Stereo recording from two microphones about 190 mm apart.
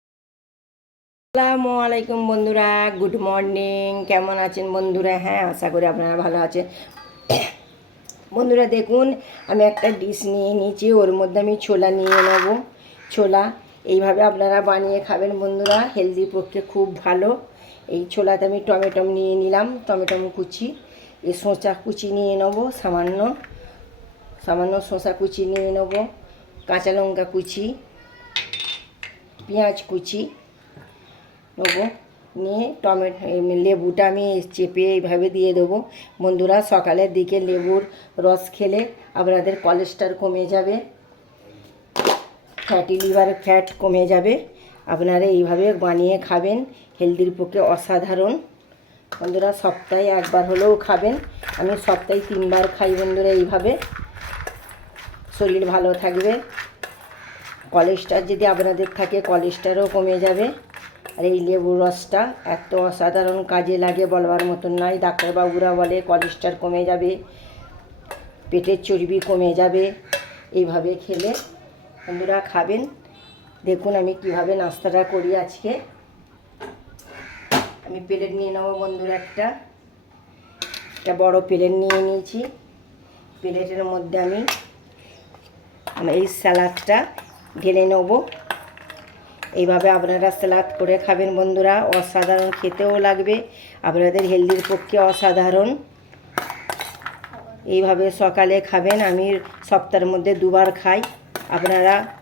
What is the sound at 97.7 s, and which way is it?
Speech, 45° left (ahead or behind).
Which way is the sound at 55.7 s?
35° left (ahead or behind).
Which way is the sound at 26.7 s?
50° left (ahead or behind).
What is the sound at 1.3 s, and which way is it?
Speech, 30° left (ahead or behind).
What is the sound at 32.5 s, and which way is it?
Speech, 60° left (ahead or behind).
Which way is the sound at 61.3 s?
35° left (ahead or behind).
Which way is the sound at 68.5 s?
35° left (ahead or behind).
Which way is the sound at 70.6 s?
60° left (ahead or behind).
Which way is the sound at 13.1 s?
55° left (ahead or behind).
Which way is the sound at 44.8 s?
45° left (ahead or behind).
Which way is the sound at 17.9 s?
40° left (ahead or behind).